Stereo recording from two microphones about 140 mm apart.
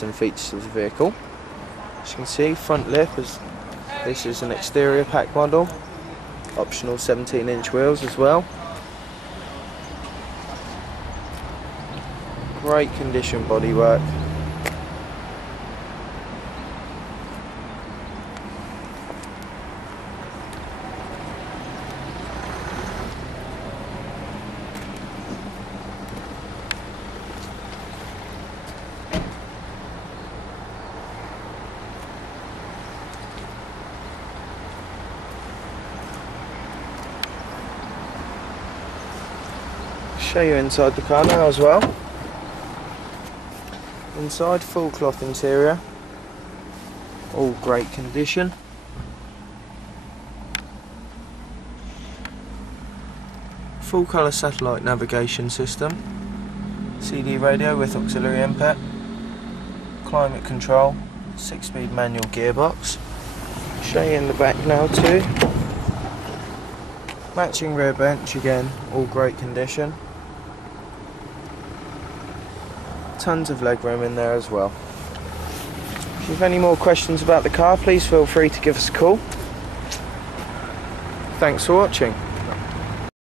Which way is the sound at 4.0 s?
Centre (ahead or behind).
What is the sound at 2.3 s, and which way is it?
Speech, centre (ahead or behind).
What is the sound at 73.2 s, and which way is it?
Speech, centre (ahead or behind).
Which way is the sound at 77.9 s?
10° right (ahead or behind).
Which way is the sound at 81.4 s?
Centre (ahead or behind).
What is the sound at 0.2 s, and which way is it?
Speech, centre (ahead or behind).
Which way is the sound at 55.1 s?
Centre (ahead or behind).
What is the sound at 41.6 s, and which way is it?
Speech, centre (ahead or behind).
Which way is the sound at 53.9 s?
Centre (ahead or behind).